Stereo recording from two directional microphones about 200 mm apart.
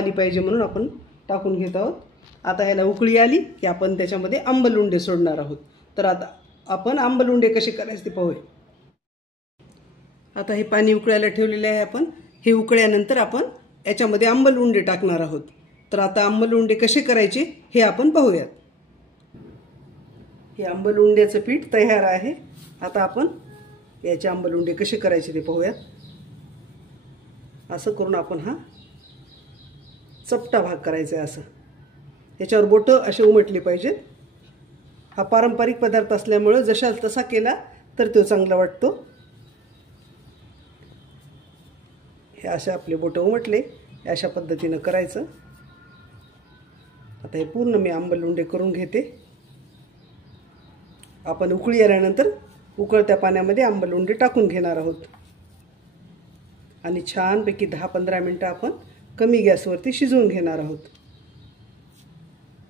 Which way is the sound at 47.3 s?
45° right (ahead or behind).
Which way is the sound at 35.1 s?
35° right (ahead or behind).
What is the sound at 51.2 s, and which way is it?
Speech, 45° right (ahead or behind).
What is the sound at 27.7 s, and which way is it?
A woman's voice, 45° right (ahead or behind).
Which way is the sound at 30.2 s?
45° right (ahead or behind).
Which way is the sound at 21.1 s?
45° right (ahead or behind).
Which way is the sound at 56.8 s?
40° right (ahead or behind).